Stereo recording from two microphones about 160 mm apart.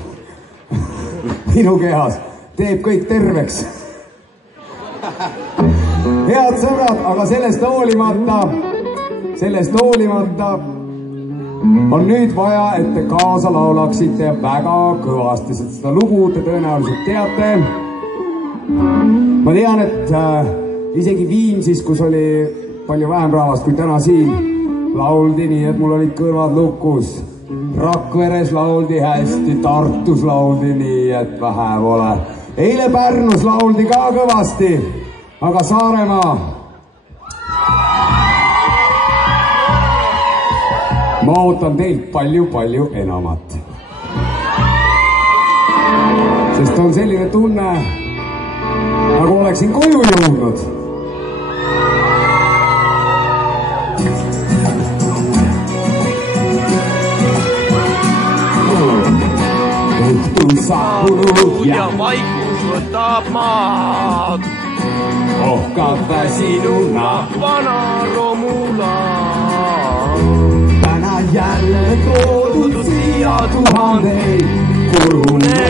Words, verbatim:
minu kehas, teeb kõik terveks. Head sõbrad, aga sellest hoolimata, sellest hoolimata on nüüd vaja, et te kaasa laulaksite väga kõvasti, sest seda lugu te tõenäoliselt teate. Ma tean, et äh, isegi Viimsis, kus oli palju vähem rahvast kui täna siin, lauldi nii, et mul olid kõrvad lukus. Rakveres lauldi hästi, Tartus lauldi nii, et vähe pole. Eile Pärnus lauldi ka kõvasti, aga Saaremaa. Ma ootan teilt palju-palju enamat. Sest on selline tunne, nagu oleksin koju jõudnud. Õhtul saabunud ja vaikus võtab maad. Ohkab väsinuna vana romulaan. Täna jälle toodud siia tuhandeid. Kurune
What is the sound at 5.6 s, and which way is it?
Music, centre (ahead or behind).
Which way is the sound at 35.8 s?
40° left (ahead or behind).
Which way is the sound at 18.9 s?
Centre (ahead or behind).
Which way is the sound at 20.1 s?
Centre (ahead or behind).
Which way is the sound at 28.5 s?
Centre (ahead or behind).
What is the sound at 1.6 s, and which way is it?
A man's voice, centre (ahead or behind).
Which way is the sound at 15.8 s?
Centre (ahead or behind).